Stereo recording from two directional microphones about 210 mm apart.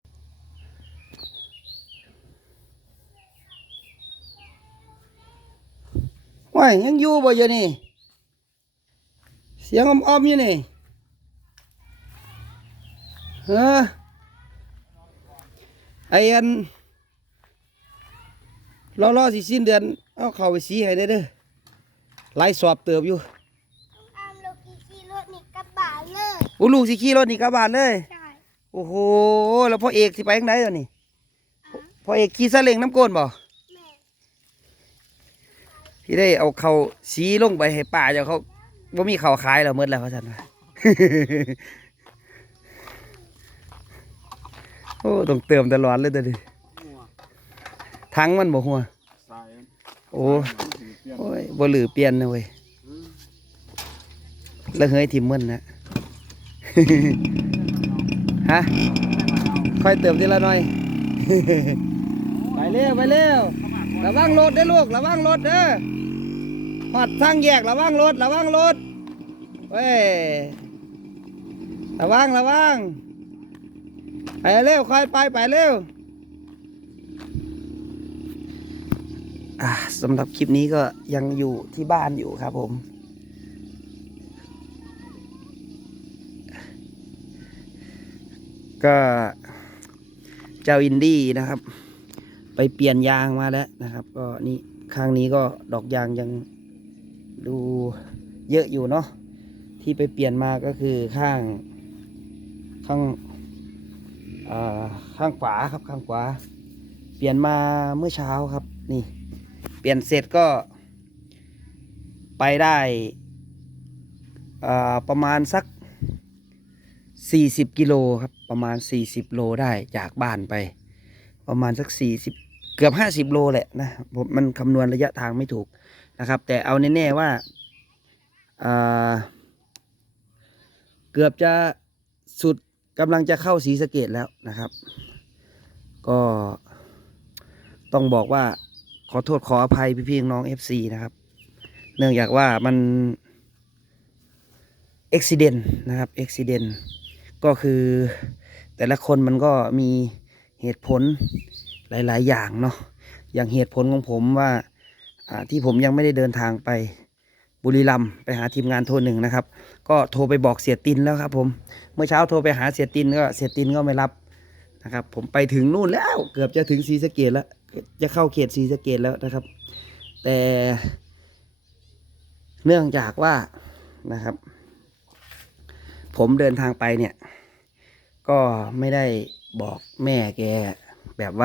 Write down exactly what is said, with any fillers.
ว้ายยังอยู่บ่อยู่นี่เสียงอ้อมๆอยู่นี่เฮ้อไอ้อันรอรอสิสิ้นเดือนเอาเข้าไปสีให้ได้เด้อไล่สอบเติบอยู่อ้ามลูกขี่รถนี่กลับบ้านเลยโอ้ลูกสิขี่รถนี่กลับบ้านเลยใช่โอ้โหแล้วพ่อเอกสิไปทางไหนล่ะนี่พ่อเอกขี่ซาเล้งน้ำก้นบ่พี่ได้เอาเขาสีลงไปให้ป่าเจ้าเขาว่ามีเขาขายแล้วหมดแล้วเขาสั่นว่า โอ้ต้องเติมตลอดเลยเดี๋ยวนี้ทั้งมันบ่หัวโอ้โอ้ยบ่หลือเปลี่ยนนะเว้ยแล้วเฮ้ยทิมมันนะ ฮะค่อยเติมทีละหน่อย ไปเร็วไปเร็วระวังรถได้ลูกระวังรถเด้อหอดทางแยกระวังรถระวังรถเว้ยระวังระวังไปเร็วค่อยไปไปเร็วอ่าสำหรับคลิปนี้ก็ยังอยู่ที่บ้านอยู่ครับผมก็เจ้าอินดี้นะครับไปเปลี่ยนยางมาแล้วนะครับก็นี่ข้างนี้ก็ดอกยางยังดูเยอะอยู่เนาะที่ไปเปลี่ยนมาก็คือข้างข้างข้างขวาครับข้างขวาเปลี่ยนมาเมื่อเช้าครับนี่เปลี่ยนเสร็จก็ไปได้ประมาณสักสี่สิบกิโลครับประมาณสี่สิบโลได้จากบ้านไปประมาณสักสี่สิบเกือบห้าสิบโลแหละนะผมมันคำนวณระยะทางไม่ถูกนะครับแต่เอาแน่ๆว่าเกือบจะสุดกำลังจะเข้าศรีสะเกษแล้วนะครับก็ต้องบอกว่าขอโทษขออภัยพี่ๆน้อง เอฟ ซี นะครับเนื่องจากว่ามันอุบัติเหตุนะครับอุบัติเหตุก็คือแต่ละคนมันก็มีเหตุผลหลายๆอย่างเนาะอย่างเหตุผลของผมว่าที่ผมยังไม่ได้เดินทางไปบุรีรัมย์ไปหาทีมงานโทรหนึ่งนะครับก็โทรไปบอกเสียตินแล้วครับผมเมื่อเช้าโทรไปหาเสียตินก็เสียตินก็ไม่รับนะครับผมไปถึงนู่นแล้วเกือบจะถึงศรีสะเกษแล้วจะเข้าเขตศรีสะเกษแล้วนะครับแต่เนื่องจากว่านะครับผมเดินทางไปเนี่ยก็ไม่ได้บอกแม่แกแบบว่า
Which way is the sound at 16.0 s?
30° right (ahead or behind).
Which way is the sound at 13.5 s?
25° right (ahead or behind).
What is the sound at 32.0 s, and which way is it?
Speech, 10° left (ahead or behind).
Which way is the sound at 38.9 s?
5° left (ahead or behind).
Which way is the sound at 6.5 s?
20° right (ahead or behind).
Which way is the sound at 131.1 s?
30° right (ahead or behind).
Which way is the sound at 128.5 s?
20° right (ahead or behind).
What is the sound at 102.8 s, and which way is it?
Speech, 25° right (ahead or behind).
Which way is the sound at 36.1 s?
5° left (ahead or behind).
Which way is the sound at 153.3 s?
20° left (ahead or behind).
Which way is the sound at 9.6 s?
30° right (ahead or behind).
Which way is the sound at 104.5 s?
25° right (ahead or behind).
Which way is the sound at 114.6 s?
15° left (ahead or behind).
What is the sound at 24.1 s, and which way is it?
Child singing, 5° right (ahead or behind).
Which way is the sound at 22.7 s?
30° right (ahead or behind).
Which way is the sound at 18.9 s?
35° right (ahead or behind).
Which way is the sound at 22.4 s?
30° right (ahead or behind).